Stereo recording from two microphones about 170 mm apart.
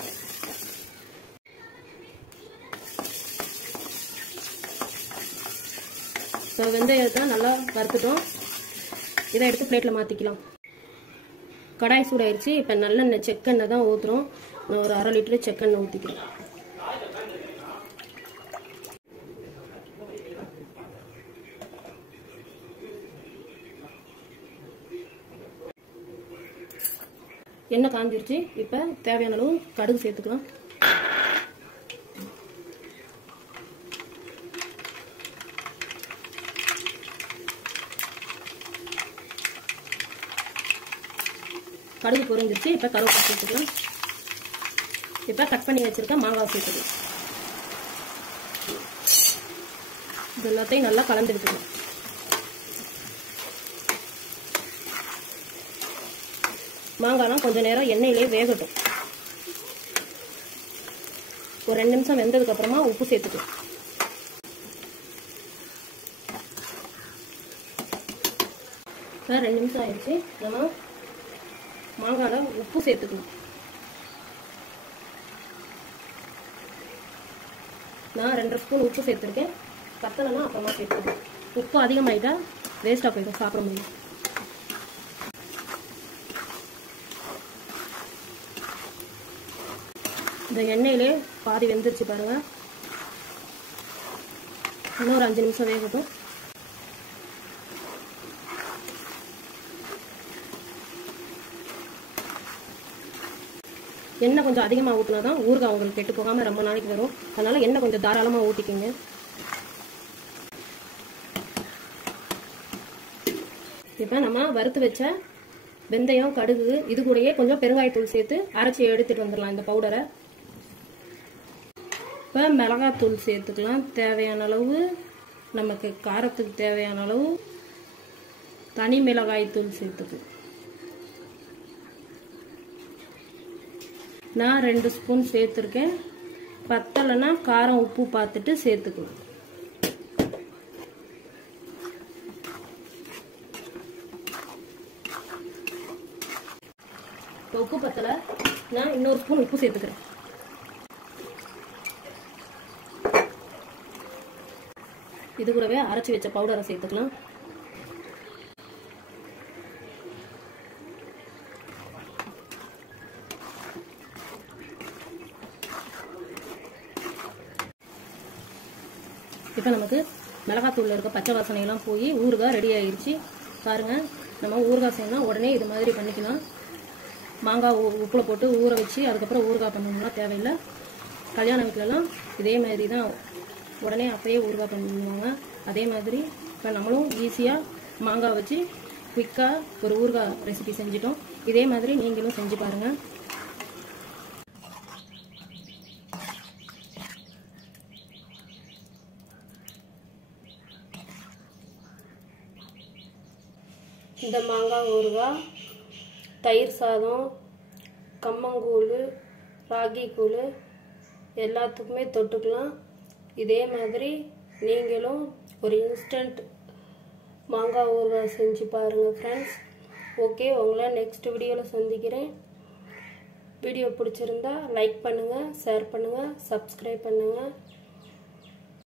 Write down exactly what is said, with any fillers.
So வெந்தயத்தை நல்லா வறுத்துட்டோம். இதை எடுத்து பிளேட்டில் மாற்றிக்கலாம். கடாய் சூடாயிருச்சு. இப்போ நல்லெண்ணெய் செக்கெண்ணெய் தான் ஊற்றுறோம். நான் ஒரு அரை லிட்டரு செக்கெண்ணெய் ஊற்றிக்கிறேன். எண்ணெய் காஞ்சிருச்சு. இப்போ தேவையான அளவு கடுகு சேர்த்துக்கலாம். கடுகு பொரிஞ்சிருச்சு. இப்போ கருவேப்பிலை சேர்த்துக்கலாம். இப்போ கட் பண்ணி வச்சிருக்க மாங்காய் சேர்த்துக்கலாம். இது எல்லாத்தையும் நல்லா கலந்து விட்டுக்கலாம். மாங்காய்லாம் கொஞ்ச நேரம் எண்ணெயிலே வேகட்டும். ஒரு ரெண்டு நிமிஷம் வெந்ததுக்கு அப்புறமா உப்பு சேர்த்துக்கலாம். சார் ரெண்டு நிமிஷம் ஆயிடுச்சு. நம்ம மாங்காயில் உப்பு சேர்த்துக்கணும். நான் ரெண்டரை ஸ்பூன் உப்பு சேர்த்துருக்கேன். பத்தலைன்னா அப்புறமா சேர்த்துக்கணும். உப்பு அதிகமாயிட்டா வேஸ்ட்டாக போயிடும், சாப்பிட முடியும். இந்த எண்ணெயிலே பாதி வெந்துருச்சு பாருங்க. இன்னொரு அஞ்சு நிமிஷம் வேகட்டும். எண்ணெய் கொஞ்சம் அதிகமாக ஊற்றினா தான் ஊறுகாய் உங்களுக்கு கெட்டு போகாமல் ரொம்ப நாளைக்கு வரும். அதனால எண்ணெய் கொஞ்சம் தாராளமாக ஊற்றிக்கிங்க. இப்போ நம்ம வறுத்து வச்ச வெந்தயம், கடுகு இது கூடயே கொஞ்சம் பெருங்காயத்தூள் சேர்த்து அரைச்சி எடுத்துட்டு வந்துடலாம் இந்த பவுடரை. இப்போ மிளகாத்தூள் சேர்த்துக்கலாம். தேவையான அளவு, நமக்கு காரத்துக்கு தேவையான அளவு தனி மிளகாய் தூள் சேர்த்துக்கலாம். நான் ரெண்டு ஸ்பூன் சேர்த்துருக்கேன். பத்தலைன்னா காரம் உப்பு பார்த்துட்டு சேர்த்துக்கலாம். உப்பு பத்தலை, நான் இன்னொரு ஸ்பூன் உப்பு சேர்த்துக்கிறேன். இது கூடவே அரைச்சி வச்ச பவுடரை சேர்த்துக்கலாம். இப்போ நமக்கு மிளகாத்தூள்ல இருக்க பச்சை வாசனையெல்லாம் போய் ஊறுகாய் ரெடி ஆயிடுச்சு பாருங்க. நம்ம ஊறுகாய் செய்யணும் உடனே இது மாதிரி பண்ணிக்கலாம். மாங்காய் உப்புல போட்டு ஊற வச்சு அதுக்கப்புறம் ஊறுகாய் பண்ணணும்னா தேவையில்லை. கல்யாண வீட்டிலலாம் இதே மாதிரி தான் உடனே அப்பயே ஊறுகாய் பண்ணுவாங்க. அதே மாதிரி இப்போ நம்மளும் ஈஸியாக மாங்காய் வச்சு குயிக்காக ஒரு ஊறுகாய் ரெசிபி செஞ்சிட்டோம். இதே மாதிரி நீங்களும் செஞ்சு பாருங்கள். இந்த மாங்காய் ஊறுகாய் தயிர் சாதம், கம்மங்கூழ், ராகி கூழ் எல்லாத்துக்குமே தொட்டுக்கலாம். இதே மாதிரி நீங்களும் ஒரு இன்ஸ்டன்ட் மாங்காய் ஊறுகாய் செஞ்சு பாருங்கள் ஃப்ரெண்ட்ஸ். ஓகே, உங்களை நெக்ஸ்ட் வீடியோவில் சந்திக்கிறேன். வீடியோ பிடிச்சிருந்தா லைக் பண்ணுங்கள், ஷேர் பண்ணுங்கள், சப்ஸ்கிரைப் பண்ணுங்கள்.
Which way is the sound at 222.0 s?
35° right (ahead or behind).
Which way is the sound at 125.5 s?
60° right (ahead or behind).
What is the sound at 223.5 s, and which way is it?
A woman's voice, 35° right (ahead or behind).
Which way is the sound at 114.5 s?
50° right (ahead or behind).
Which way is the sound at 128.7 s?
70° right (ahead or behind).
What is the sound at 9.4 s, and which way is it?
Speech, 70° right (ahead or behind).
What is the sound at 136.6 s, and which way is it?
A woman's voice, 85° right.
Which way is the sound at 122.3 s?
55° right (ahead or behind).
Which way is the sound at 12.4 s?
80° right.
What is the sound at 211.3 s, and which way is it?
A woman's voice, 35° right (ahead or behind).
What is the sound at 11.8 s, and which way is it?
Speech, 55° right (ahead or behind).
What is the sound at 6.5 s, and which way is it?
Stir, 65° right (ahead or behind).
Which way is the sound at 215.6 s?
40° right (ahead or behind).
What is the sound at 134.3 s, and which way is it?
Speech, 70° right (ahead or behind).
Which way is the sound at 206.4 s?
35° right (ahead or behind).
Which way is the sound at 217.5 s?
35° right (ahead or behind).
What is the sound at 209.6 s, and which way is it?
A woman's voice, 35° right (ahead or behind).